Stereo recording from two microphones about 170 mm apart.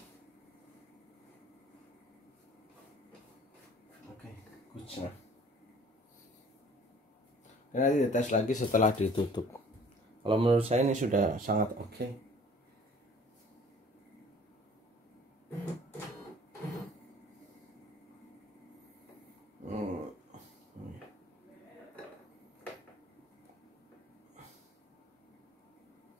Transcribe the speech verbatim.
Oke, kucing. Dan nanti dites lagi setelah ditutup. Kalau menurut saya ini sudah sangat oke. Hmm.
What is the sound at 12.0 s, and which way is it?
Speech, 70° right (ahead or behind).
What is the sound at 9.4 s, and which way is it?
Speech, 25° left (ahead or behind).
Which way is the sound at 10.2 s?
30° right (ahead or behind).